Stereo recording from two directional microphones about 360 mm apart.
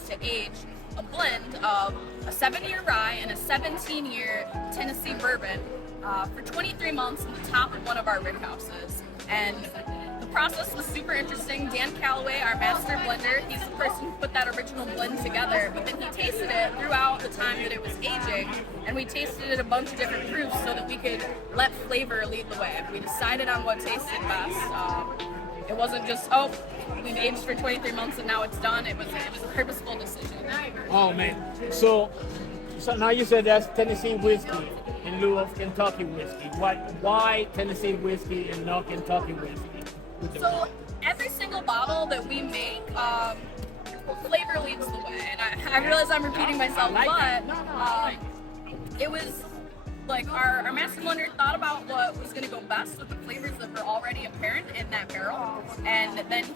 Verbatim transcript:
to age a blend of a seven-year rye and a seventeen-year Tennessee bourbon uh, for twenty-three months in the top of one of our rick houses. And the process was super interesting. Dan Calloway, our master blender, he's the person who put that original blend together, but then he tasted it throughout the time that it was aging, and we tasted it a bunch of different proofs so that we could let flavor lead the way. We decided on what tasted best. Um, it wasn't just, oh, we've aged for twenty-three months and now it's done. It was it was a purposeful decision. Oh man. So so now you said that's Tennessee whiskey in lieu of Kentucky whiskey. What why Tennessee whiskey and not Kentucky whiskey? So every single bottle that we make, um, flavor leads the way. And I, I realize I'm repeating myself, but um, it was like our, our master blender thought about what was going to go best with the flavors that were already apparent in that barrel, and then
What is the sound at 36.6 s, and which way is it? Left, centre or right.
Speech, centre.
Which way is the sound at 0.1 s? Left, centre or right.
Centre.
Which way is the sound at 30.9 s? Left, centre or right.
Left.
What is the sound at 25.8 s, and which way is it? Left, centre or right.
Speech, centre.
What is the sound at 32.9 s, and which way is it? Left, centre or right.
A man's voice, centre.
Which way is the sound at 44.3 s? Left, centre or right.
Centre.